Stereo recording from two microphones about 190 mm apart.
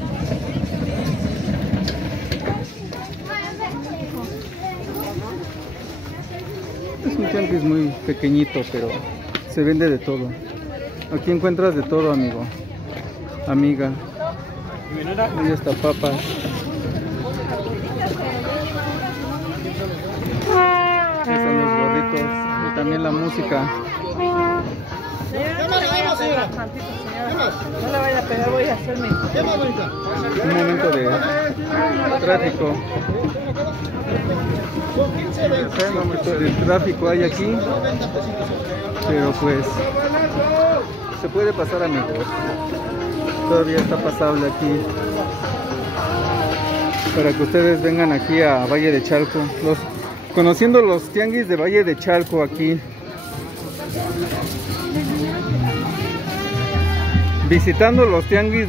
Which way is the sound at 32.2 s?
10° right (ahead or behind).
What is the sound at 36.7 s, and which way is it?
Speech, 5° right (ahead or behind).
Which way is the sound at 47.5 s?
15° right (ahead or behind).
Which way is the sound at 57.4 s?
10° right (ahead or behind).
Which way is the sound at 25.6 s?
65° right (ahead or behind).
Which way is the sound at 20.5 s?
30° left (ahead or behind).